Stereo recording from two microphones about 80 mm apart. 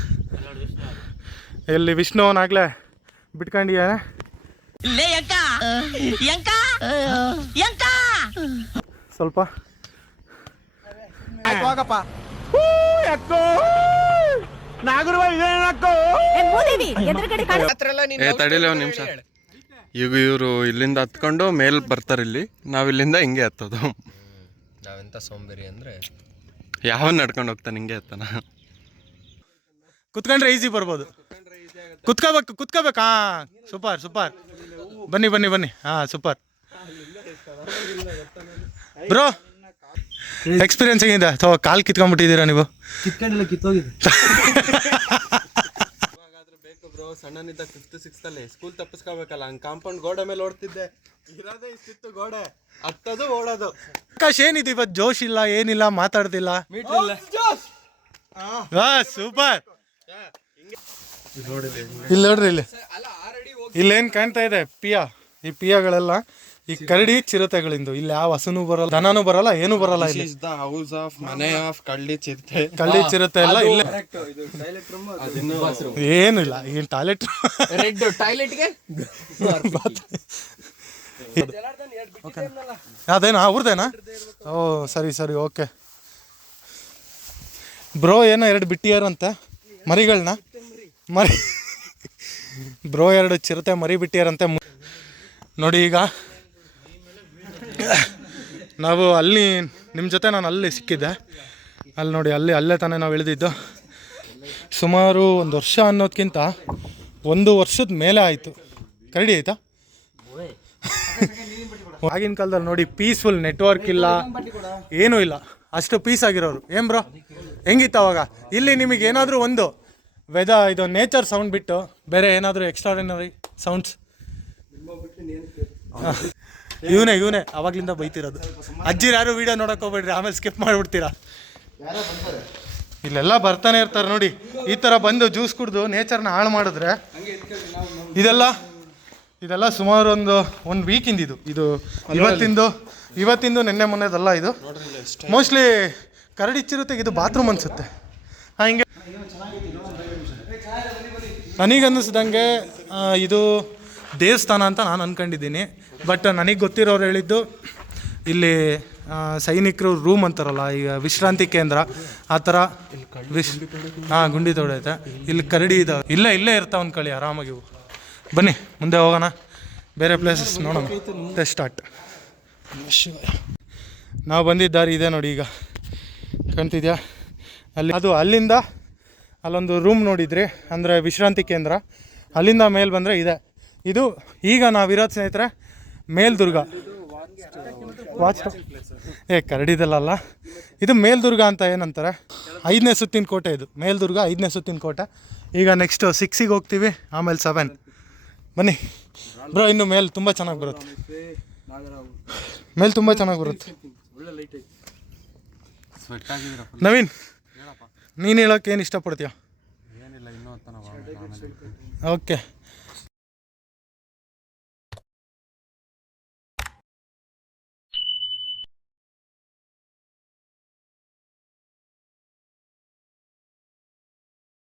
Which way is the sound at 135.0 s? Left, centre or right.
Centre.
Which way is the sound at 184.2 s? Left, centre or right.
Left.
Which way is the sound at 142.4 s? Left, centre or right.
Left.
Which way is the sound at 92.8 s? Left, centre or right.
Left.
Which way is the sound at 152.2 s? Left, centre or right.
Centre.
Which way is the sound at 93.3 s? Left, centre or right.
Left.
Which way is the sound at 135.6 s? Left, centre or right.
Left.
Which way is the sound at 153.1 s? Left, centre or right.
Left.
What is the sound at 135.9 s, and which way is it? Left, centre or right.
Speech, left.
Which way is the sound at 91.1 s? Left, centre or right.
Left.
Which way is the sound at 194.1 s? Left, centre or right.
Left.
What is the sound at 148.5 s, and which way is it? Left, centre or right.
Speech, left.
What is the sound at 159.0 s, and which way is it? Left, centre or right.
Speech, left.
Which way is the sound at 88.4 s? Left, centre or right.
Left.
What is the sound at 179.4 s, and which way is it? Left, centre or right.
A man's voice, left.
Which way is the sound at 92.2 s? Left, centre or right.
Left.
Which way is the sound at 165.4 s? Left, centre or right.
Left.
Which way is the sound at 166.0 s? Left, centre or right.
Left.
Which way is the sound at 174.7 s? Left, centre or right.
Centre.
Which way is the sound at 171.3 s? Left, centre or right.
Left.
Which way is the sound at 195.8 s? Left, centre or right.
Left.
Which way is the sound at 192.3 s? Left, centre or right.
Left.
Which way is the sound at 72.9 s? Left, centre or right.
Left.